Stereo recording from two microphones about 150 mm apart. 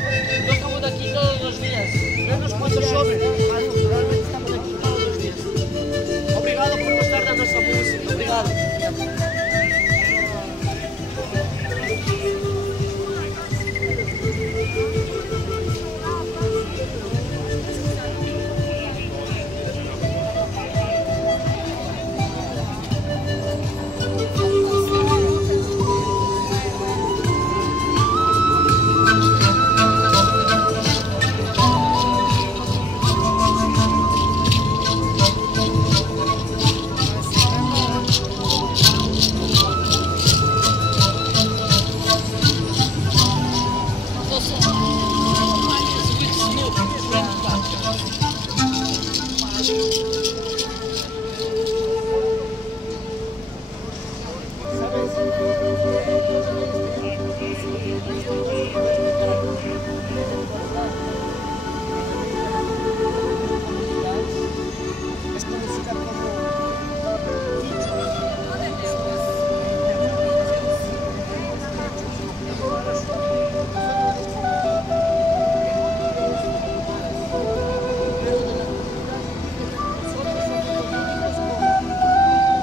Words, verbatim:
Nós estamos aqui todos os dias. Menos quando chove, mas realmente estamos aqui todos os dias. Obrigado por gostar da nossa música. Obrigado.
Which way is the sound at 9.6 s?
20° right (ahead or behind).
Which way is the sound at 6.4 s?
50° right (ahead or behind).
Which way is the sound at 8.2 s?
25° right (ahead or behind).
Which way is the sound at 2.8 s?
55° right (ahead or behind).